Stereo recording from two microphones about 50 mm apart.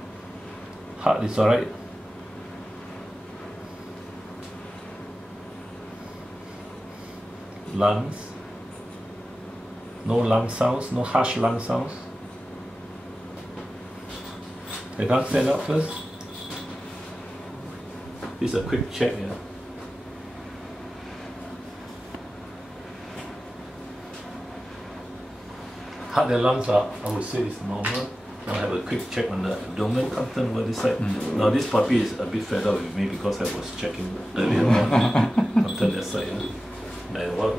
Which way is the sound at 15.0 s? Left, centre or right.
Centre.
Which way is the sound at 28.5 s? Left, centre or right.
Centre.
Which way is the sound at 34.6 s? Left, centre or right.
Centre.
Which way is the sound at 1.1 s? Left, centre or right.
Centre.